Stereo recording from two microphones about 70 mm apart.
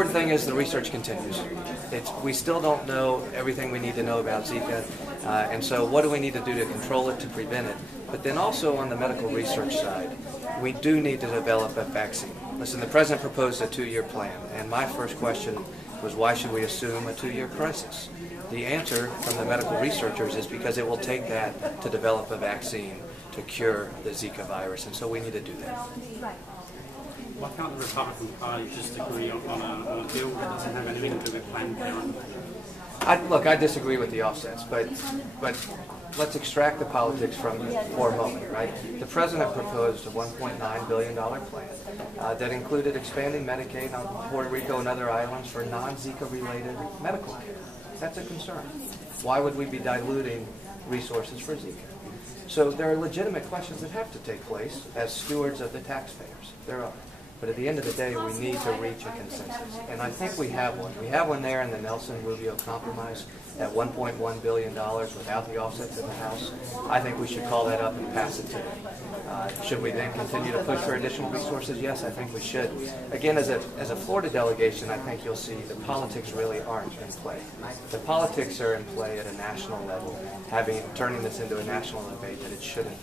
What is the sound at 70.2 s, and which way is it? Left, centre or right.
Speech, centre.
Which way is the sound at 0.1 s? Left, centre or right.
Centre.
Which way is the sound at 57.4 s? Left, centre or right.
Centre.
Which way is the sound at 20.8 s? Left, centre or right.
Centre.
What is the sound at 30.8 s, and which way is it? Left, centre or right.
Speech, left.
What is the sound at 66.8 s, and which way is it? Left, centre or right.
Speech, centre.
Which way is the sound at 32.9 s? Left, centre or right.
Centre.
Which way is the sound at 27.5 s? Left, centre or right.
Left.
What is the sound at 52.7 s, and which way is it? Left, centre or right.
Speech, centre.